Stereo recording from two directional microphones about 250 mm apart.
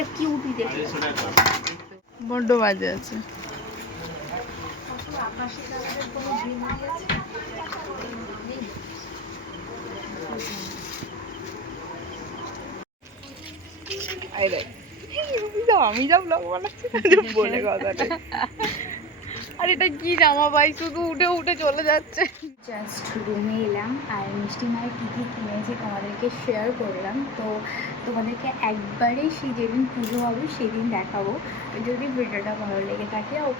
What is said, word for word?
Cutie দেখতে বড্ড বাজে আছে। আমি যা ব্লগ বানাচ্ছি বলে কথাটা, আর এটা কি জামা ভাই শুধু উঠে উঠে চলে যাচ্ছে। জাস্ট রুমে এলাম আর মিষ্টি মায়ের কী কী কিনেছে তোমাদেরকে শেয়ার করলাম। তো তোমাদেরকে একবারেই সেই যেদিন পুজো হবে সেদিন দেখাবো। যদি ভিডিওটা ভালো লেগে থাকে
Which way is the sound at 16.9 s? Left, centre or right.
Centre.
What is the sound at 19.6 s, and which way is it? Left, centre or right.
Speech, left.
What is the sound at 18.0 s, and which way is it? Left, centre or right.
Speech, centre.